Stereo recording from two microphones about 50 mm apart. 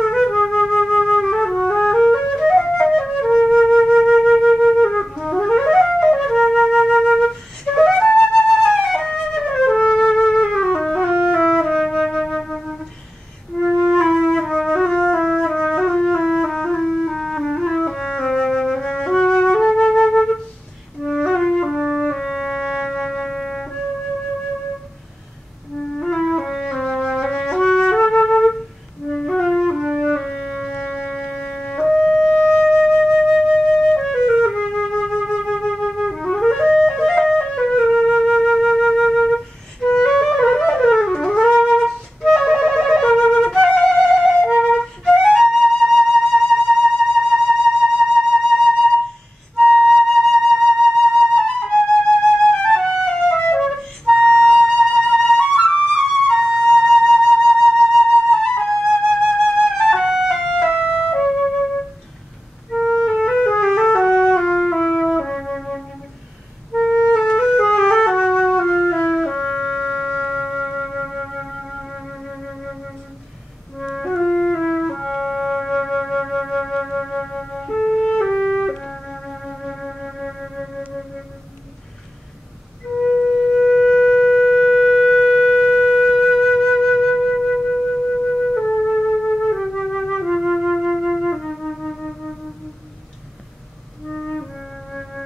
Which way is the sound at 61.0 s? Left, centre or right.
Centre.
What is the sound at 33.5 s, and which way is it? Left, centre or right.
Flute, centre.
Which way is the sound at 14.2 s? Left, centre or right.
Centre.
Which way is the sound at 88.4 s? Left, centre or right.
Centre.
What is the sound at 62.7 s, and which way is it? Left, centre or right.
Music, centre.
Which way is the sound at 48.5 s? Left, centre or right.
Centre.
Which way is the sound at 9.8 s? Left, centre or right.
Centre.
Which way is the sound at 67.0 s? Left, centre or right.
Centre.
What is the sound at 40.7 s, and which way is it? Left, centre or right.
Wind instrument, centre.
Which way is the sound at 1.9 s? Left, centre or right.
Centre.